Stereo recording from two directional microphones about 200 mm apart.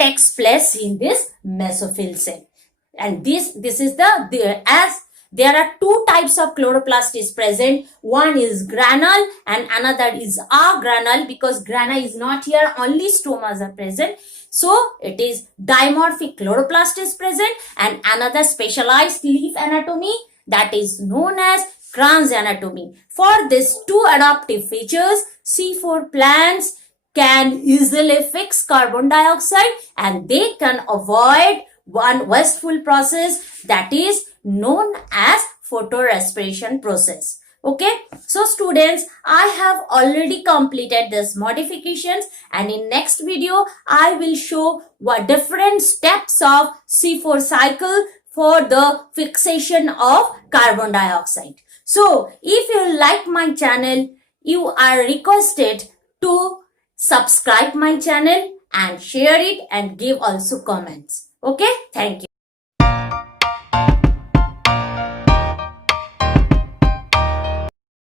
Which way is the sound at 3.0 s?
20° left (ahead or behind).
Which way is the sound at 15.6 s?
15° left (ahead or behind).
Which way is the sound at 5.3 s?
35° left (ahead or behind).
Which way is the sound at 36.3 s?
20° left (ahead or behind).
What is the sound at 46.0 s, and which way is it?
A woman's voice, 20° left (ahead or behind).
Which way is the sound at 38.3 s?
15° left (ahead or behind).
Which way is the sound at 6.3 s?
25° left (ahead or behind).